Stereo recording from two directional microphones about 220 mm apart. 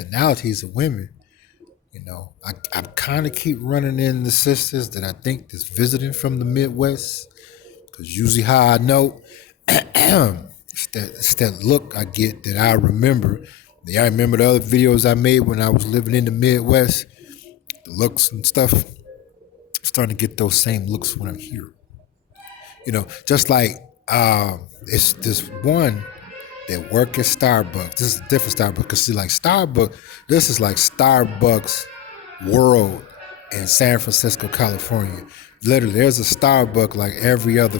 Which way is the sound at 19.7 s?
45° left (ahead or behind).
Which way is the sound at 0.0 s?
45° left (ahead or behind).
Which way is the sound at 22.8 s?
45° left (ahead or behind).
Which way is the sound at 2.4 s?
45° left (ahead or behind).